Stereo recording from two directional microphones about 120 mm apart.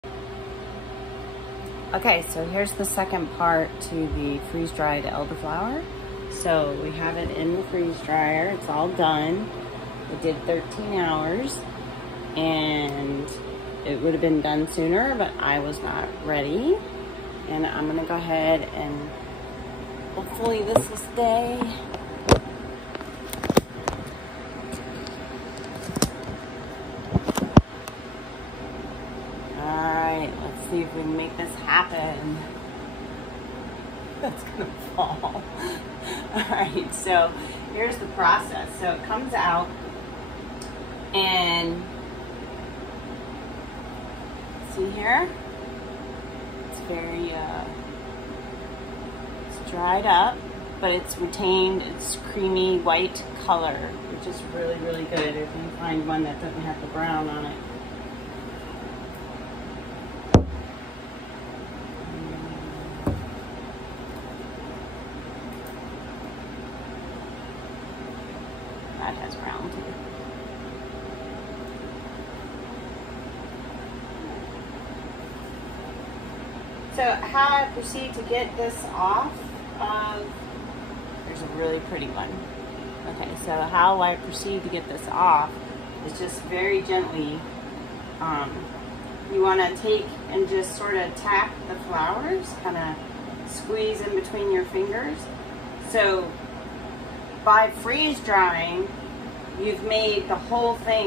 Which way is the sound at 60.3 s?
75° right (ahead or behind).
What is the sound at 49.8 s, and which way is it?
Speech, 40° left (ahead or behind).